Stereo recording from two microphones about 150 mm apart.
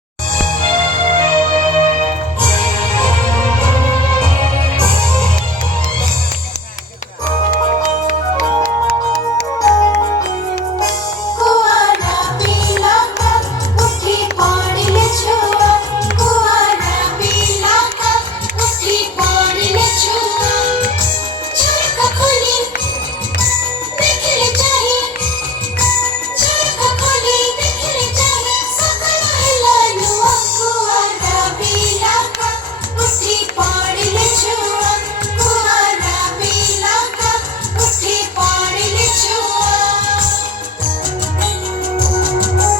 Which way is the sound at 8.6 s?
85° left.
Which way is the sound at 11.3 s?
25° left (ahead or behind).